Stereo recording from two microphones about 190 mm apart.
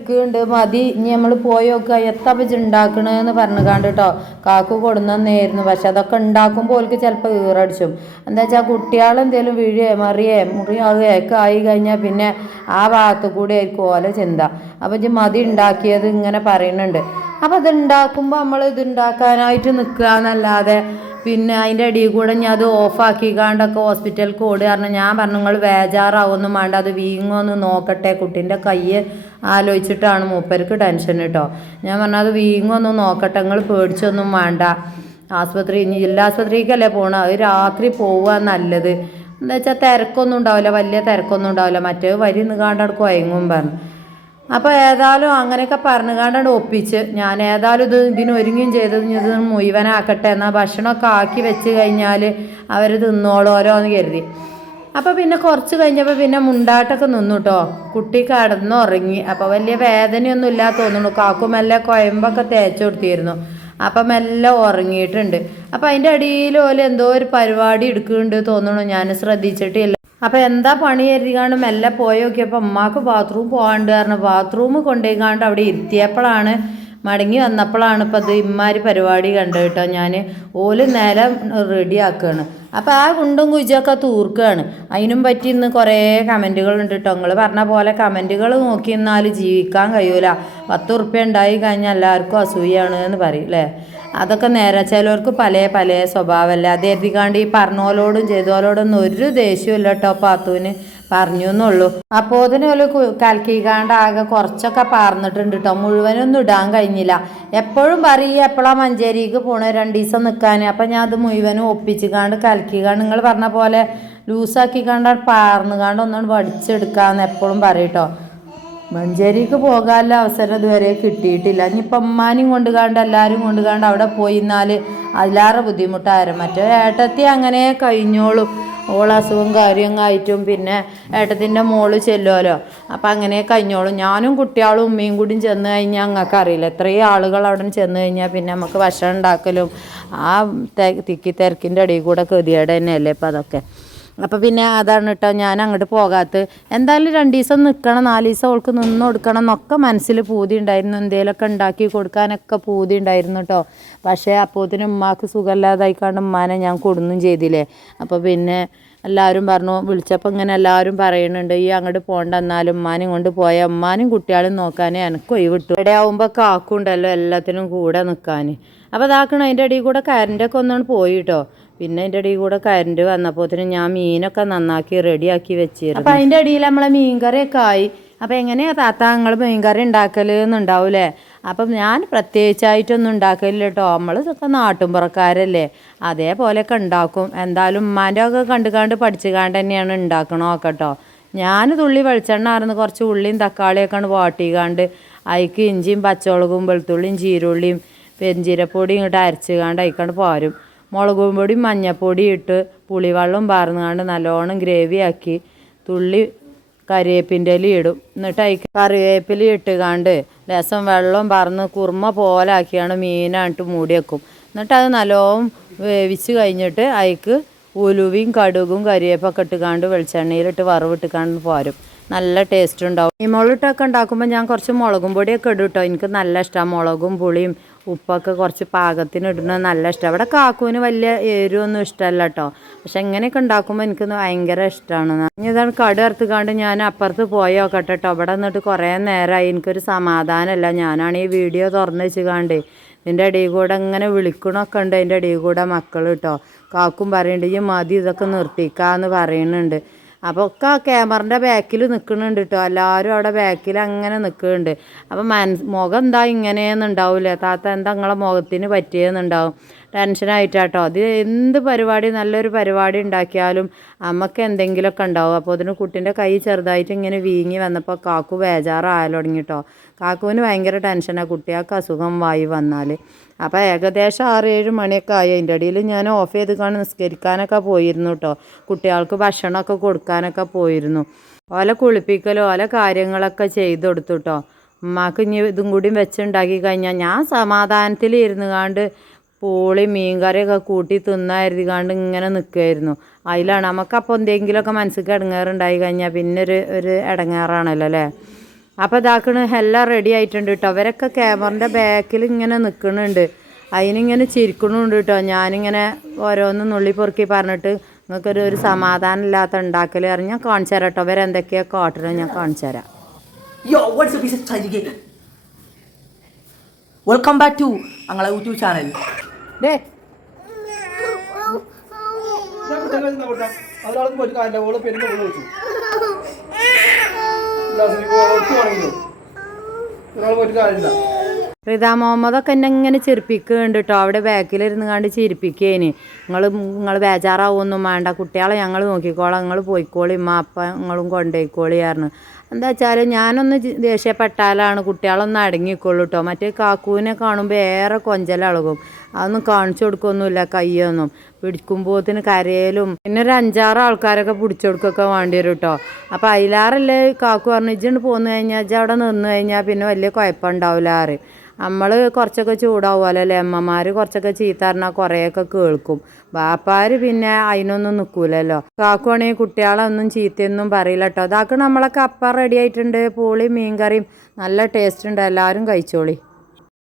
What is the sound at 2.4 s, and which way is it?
A woman's voice, 5° left (ahead or behind).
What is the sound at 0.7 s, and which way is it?
A woman's voice, 5° left (ahead or behind).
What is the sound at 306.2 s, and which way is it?
A man's voice, 10° right (ahead or behind).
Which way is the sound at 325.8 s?
5° left (ahead or behind).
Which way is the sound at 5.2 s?
10° left (ahead or behind).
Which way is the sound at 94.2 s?
5° right (ahead or behind).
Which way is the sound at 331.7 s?
10° right (ahead or behind).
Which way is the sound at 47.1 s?
10° right (ahead or behind).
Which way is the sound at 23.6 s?
5° right (ahead or behind).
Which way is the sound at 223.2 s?
15° right (ahead or behind).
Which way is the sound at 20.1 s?
15° right (ahead or behind).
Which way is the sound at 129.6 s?
45° left (ahead or behind).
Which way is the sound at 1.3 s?
20° left (ahead or behind).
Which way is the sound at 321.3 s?
10° left (ahead or behind).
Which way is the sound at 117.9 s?
10° right (ahead or behind).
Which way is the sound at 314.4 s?
Centre (ahead or behind).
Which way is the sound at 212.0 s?
5° right (ahead or behind).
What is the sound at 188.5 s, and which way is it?
A woman's voice, 5° right (ahead or behind).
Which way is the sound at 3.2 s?
20° left (ahead or behind).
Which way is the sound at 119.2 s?
10° right (ahead or behind).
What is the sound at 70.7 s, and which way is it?
A woman's voice, 10° right (ahead or behind).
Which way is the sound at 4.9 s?
20° left (ahead or behind).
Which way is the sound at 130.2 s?
10° left (ahead or behind).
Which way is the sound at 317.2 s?
Centre (ahead or behind).